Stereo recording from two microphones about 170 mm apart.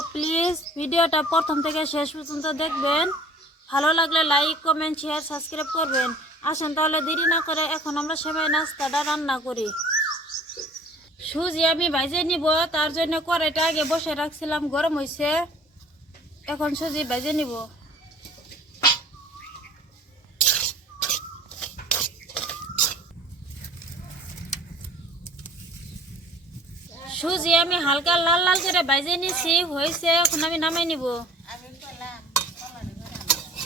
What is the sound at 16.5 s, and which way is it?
Speech, centre (ahead or behind).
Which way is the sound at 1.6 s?
35° left (ahead or behind).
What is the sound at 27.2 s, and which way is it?
A woman's voice, centre (ahead or behind).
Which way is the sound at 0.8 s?
40° left (ahead or behind).